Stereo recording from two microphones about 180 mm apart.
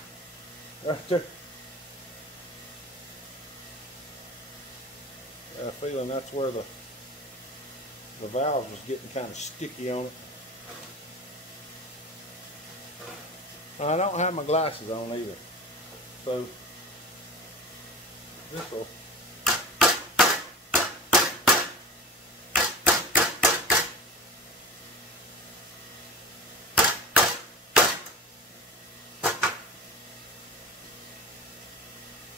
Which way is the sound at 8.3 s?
40° left (ahead or behind).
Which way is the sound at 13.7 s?
40° left (ahead or behind).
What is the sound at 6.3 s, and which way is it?
Speech, 40° left (ahead or behind).